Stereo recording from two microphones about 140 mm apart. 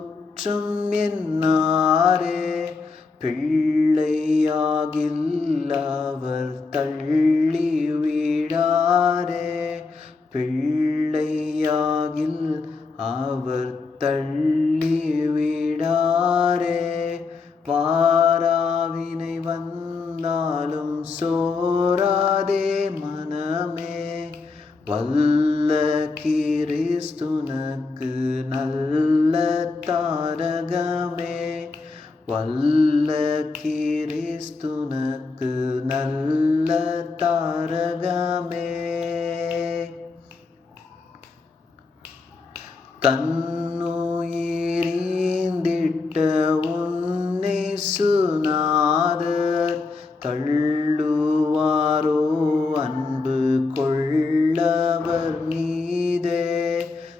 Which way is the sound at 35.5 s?
50° right (ahead or behind).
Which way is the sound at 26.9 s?
50° right (ahead or behind).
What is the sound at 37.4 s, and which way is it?
Mantra, 55° right (ahead or behind).